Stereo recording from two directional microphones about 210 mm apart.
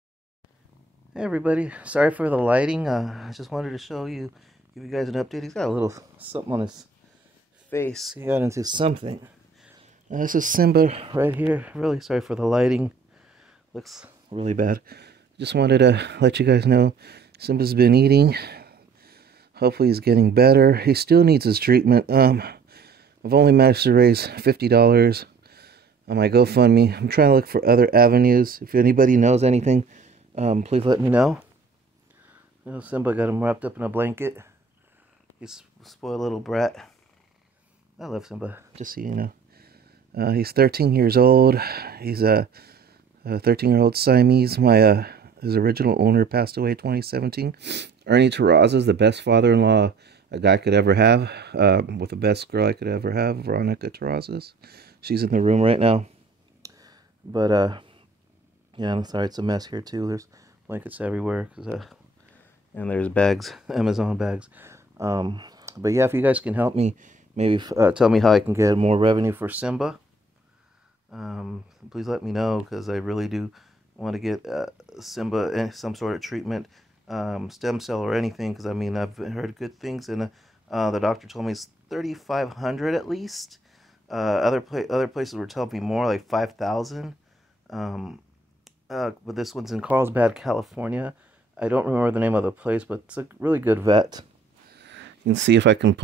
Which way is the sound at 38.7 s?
40° right (ahead or behind).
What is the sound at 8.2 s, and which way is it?
Speech, 10° right (ahead or behind).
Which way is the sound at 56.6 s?
15° right (ahead or behind).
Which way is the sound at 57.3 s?
20° right (ahead or behind).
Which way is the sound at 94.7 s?
55° right (ahead or behind).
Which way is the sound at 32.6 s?
5° right (ahead or behind).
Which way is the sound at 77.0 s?
Centre (ahead or behind).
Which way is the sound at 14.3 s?
35° right (ahead or behind).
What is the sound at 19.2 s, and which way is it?
Speech, 50° right (ahead or behind).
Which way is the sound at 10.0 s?
40° right (ahead or behind).